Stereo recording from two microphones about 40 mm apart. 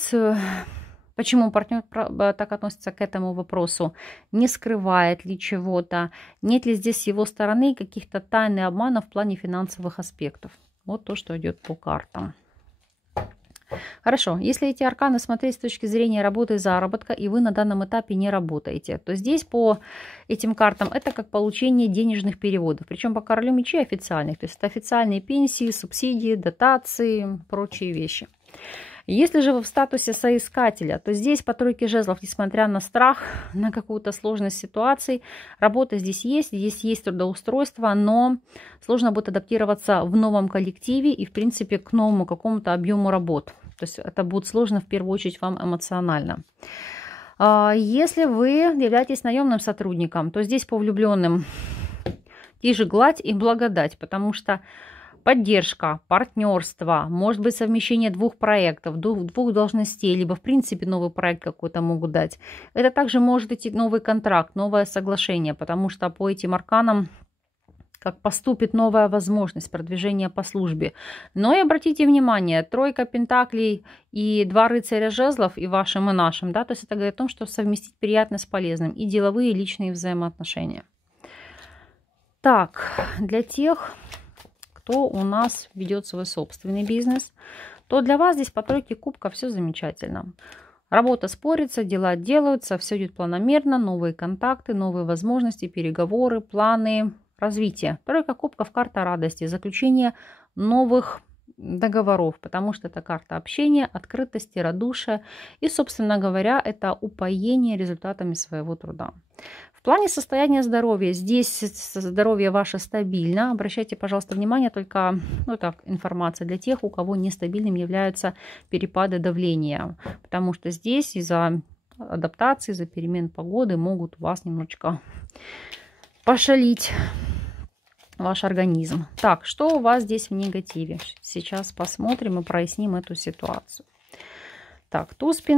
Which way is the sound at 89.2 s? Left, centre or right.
Left.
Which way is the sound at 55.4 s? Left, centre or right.
Left.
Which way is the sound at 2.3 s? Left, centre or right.
Centre.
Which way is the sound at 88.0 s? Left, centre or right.
Left.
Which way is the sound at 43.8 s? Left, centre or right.
Left.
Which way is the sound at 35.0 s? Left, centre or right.
Left.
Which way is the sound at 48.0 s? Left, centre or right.
Left.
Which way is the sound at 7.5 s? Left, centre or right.
Left.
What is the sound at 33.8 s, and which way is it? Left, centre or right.
Speech, left.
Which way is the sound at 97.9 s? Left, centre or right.
Centre.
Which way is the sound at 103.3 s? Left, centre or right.
Centre.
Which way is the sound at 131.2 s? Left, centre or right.
Left.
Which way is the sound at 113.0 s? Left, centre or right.
Right.